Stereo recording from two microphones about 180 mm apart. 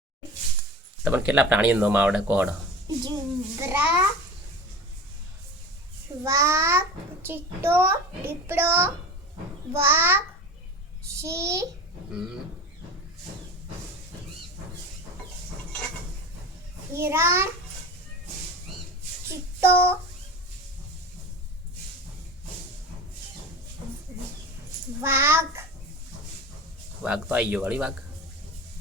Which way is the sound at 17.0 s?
15° right (ahead or behind).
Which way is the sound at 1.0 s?
5° right (ahead or behind).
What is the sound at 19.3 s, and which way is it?
Child singing, 15° right (ahead or behind).